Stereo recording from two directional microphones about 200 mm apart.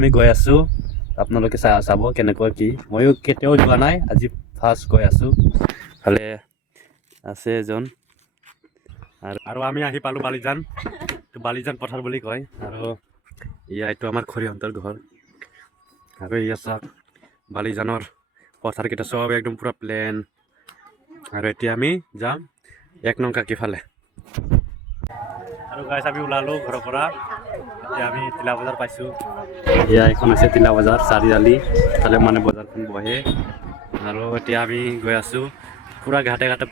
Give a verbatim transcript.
আমি গৈ আছোঁ, আপোনালোকে চা চাব কেনেকুৱা কি। ময়ো কেতিয়াও যোৱা নাই, আজি ফাৰ্ষ্ট গৈ আছোঁ। ভালে আছে এজন আৰু আৰু আমি আহি পালোঁ বালিজান। বালিজান পথাৰ বুলি কয়। আৰু ইয়া এইটো আমাৰ খৰিহঁতৰ ঘৰ। আৰু ইয়া চাওক বালিজানৰ পথাৰকেইটা চব একদম পুৰা প্লেন। আৰু এতিয়া আমি যাম এক নং কাকিফালে। আৰু গাইছ আমি ওলালোঁ ঘৰৰ পৰা। এতিয়া আমি তিলা বজাৰ পাইছোঁ। এয়া এখন হৈছে তিলা বজাৰ চাৰিআলি, তালে মানে বজাৰখন বহে। আৰু এতিয়া আমি গৈ আছোঁ পুৰা ঘাটে ঘাটে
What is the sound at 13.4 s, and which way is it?
Speech, centre (ahead or behind).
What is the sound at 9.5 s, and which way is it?
Speech, 10° left (ahead or behind).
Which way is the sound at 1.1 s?
25° left (ahead or behind).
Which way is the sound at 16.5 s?
Centre (ahead or behind).